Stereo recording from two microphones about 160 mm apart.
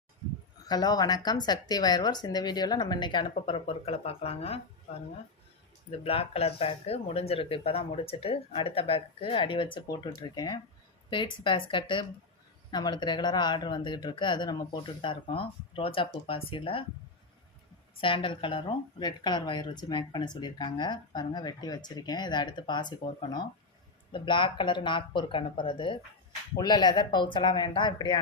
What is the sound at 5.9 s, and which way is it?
Speech, 35° left (ahead or behind).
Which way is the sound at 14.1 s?
30° left (ahead or behind).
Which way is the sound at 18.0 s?
30° left (ahead or behind).